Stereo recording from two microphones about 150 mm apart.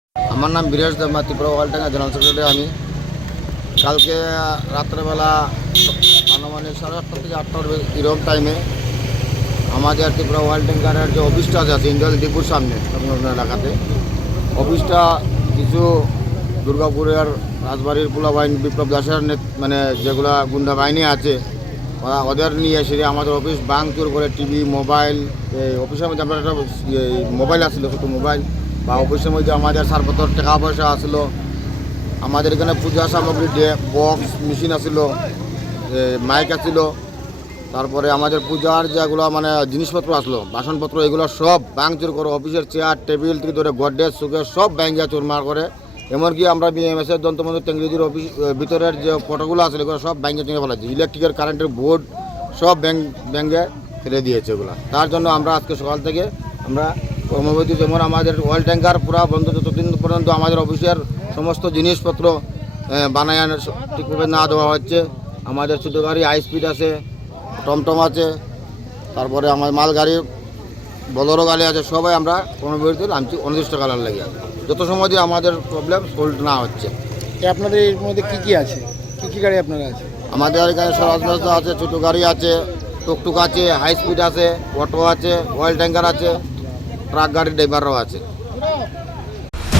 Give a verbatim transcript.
আমার নাম Biresh দেবনা, Tripura ওয়ালডাঙ্গা general secretary আমি। কালকে রাত্রেবেলা আনুমানিক সাড়ে আটটা থেকে আটটার এরকম টাইমে আমাদের ত্রিপুরা ওয়ালডাঙ্গার যে অফিসটা আছে ইন্ডিয়াল ডিপুর সামনে এলাকাতে, অফিসটা কিছু দুর্গাপুরের রাজবাড়ির পোলাবাহিনী বিপ্লব দাসের মানে যেগুলা গুন্ডা বাহিনী আছে ওদের নিয়ে এসে আমাদের অফিস ভাঙচুর করে টিভি মোবাইল, অফিসের মধ্যে আমরা একটা মোবাইল আসলো, ছোটো মোবাইল বা অফিসের মধ্যে আমাদের সারপত্র টাকা পয়সা আসলো, আমাদের এখানে পূজা সামগ্রী বক্স মেশিন আসিল, মাইক আসিল, তারপরে আমাদের পূজার যেগুলো মানে জিনিসপত্র আসলো বাসনপত্র এগুলো সব ভাঙচুর করে অফিসের চেয়ার টেবিল থেকে ধরে গডরেজ সুকেস সব ব্যাঙ্গিয়া চুরমার করে। এমনকি আমরা বিএমএসের দন্তমন্ত্র টেঙ্গিজির অফিস ভিতরের যে ফটোগুলো আছে এগুলো সব ব্যাঙ্গে চিনে ফেলাচ্ছি, ইলেকট্রিকের কারেন্টের বোর্ড সব ব্যাঙ্ক ব্যাঙ্গে ফেলে দিয়েছে এগুলো। তার জন্য আমরা আজকে সকাল থেকে আমরা কর্মবিরতি, যেমন আমাদের ওয়াল ট্যাঙ্কার পুরা বন্ধ যতদিন পর্যন্ত আমাদের অফিসের সমস্ত জিনিসপত্র বানায় ঠিকভাবে না দেওয়া হচ্ছে। আমাদের ছোটো গাড়ি হাই স্পিড আছে, টমটম আছে, তারপরে আমার মালগাড়ি বলেরো গাড়ি আছে, সবাই আমরা কর্মবিরতি নামছি অনির্দিষ্টকালের লাগিয়ে, যত সময় দিয়ে আমাদের প্রবলেম সলভ না হচ্ছে। আপনাদের এর মধ্যে কী কী আছে, কী কী গাড়ি আপনারা আছে? আমাদের এখানে স্বরাজ মেসা আছে, ছোটো গাড়ি আছে, টুকটুক আছে, হাই স্পিড আছে, অটো আছে, ওয়েল ট্যাঙ্কার আছে, ট্রাক গাড়ির ড্রাইভাররাও আছে।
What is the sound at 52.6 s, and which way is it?
Speech, 40° left (ahead or behind).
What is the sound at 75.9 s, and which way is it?
Speech, 10° left (ahead or behind).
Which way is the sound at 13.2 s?
5° left (ahead or behind).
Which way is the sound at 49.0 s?
40° left (ahead or behind).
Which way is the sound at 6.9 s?
35° left (ahead or behind).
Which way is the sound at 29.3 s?
10° left (ahead or behind).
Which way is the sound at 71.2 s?
30° left (ahead or behind).